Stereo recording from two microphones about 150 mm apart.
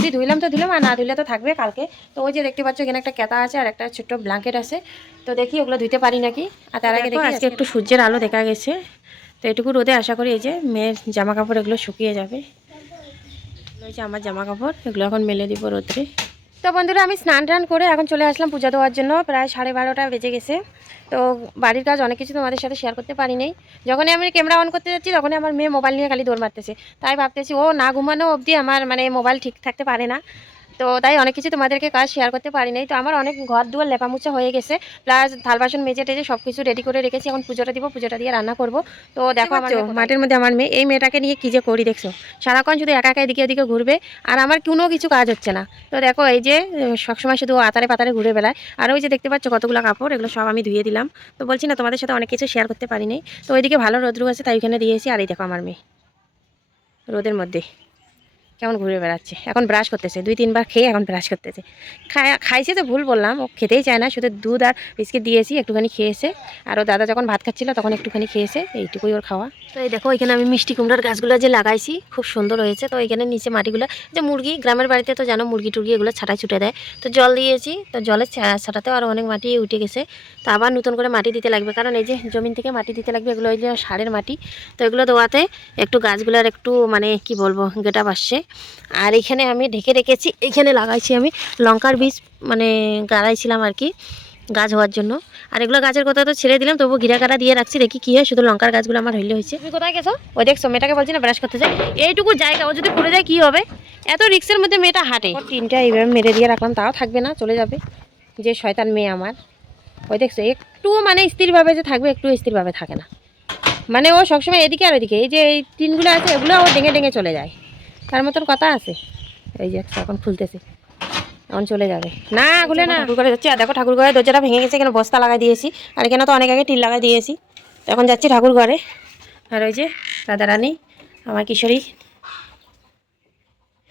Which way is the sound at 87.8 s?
Centre (ahead or behind).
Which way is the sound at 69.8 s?
10° right (ahead or behind).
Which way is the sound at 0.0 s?
5° right (ahead or behind).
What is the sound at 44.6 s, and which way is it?
A woman's voice, centre (ahead or behind).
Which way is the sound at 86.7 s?
15° right (ahead or behind).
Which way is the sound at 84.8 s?
Centre (ahead or behind).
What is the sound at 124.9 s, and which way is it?
Speech, 35° left (ahead or behind).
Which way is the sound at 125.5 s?
Centre (ahead or behind).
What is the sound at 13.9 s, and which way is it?
A woman's voice, 5° left (ahead or behind).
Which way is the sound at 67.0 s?
5° right (ahead or behind).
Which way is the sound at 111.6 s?
5° right (ahead or behind).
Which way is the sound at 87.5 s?
20° left (ahead or behind).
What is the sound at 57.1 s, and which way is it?
A woman's voice, centre (ahead or behind).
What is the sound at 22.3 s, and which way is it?
A woman's voice, 5° right (ahead or behind).